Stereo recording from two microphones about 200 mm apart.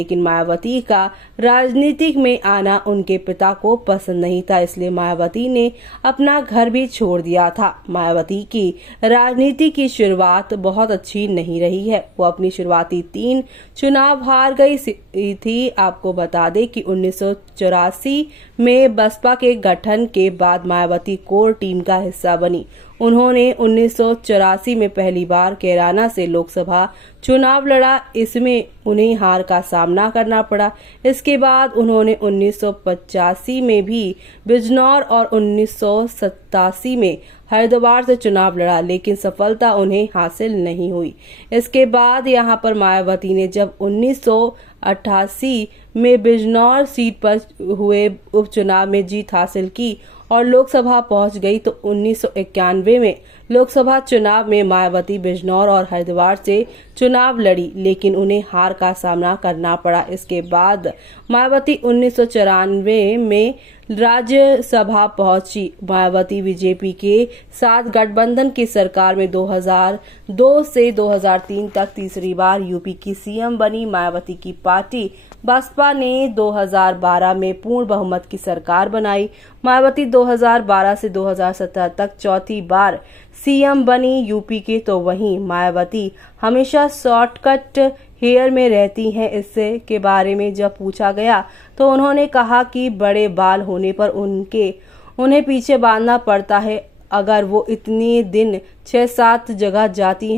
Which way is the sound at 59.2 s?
45° right (ahead or behind).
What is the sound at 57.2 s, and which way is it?
A woman's voice, 50° right (ahead or behind).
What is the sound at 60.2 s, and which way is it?
Music, 30° right (ahead or behind).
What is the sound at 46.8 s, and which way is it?
Speech, 30° right (ahead or behind).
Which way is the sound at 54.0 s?
55° right (ahead or behind).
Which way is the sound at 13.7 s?
50° right (ahead or behind).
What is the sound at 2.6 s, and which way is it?
Speech, 50° right (ahead or behind).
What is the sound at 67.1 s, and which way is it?
Music, 30° right (ahead or behind).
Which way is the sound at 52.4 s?
50° right (ahead or behind).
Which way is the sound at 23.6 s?
35° right (ahead or behind).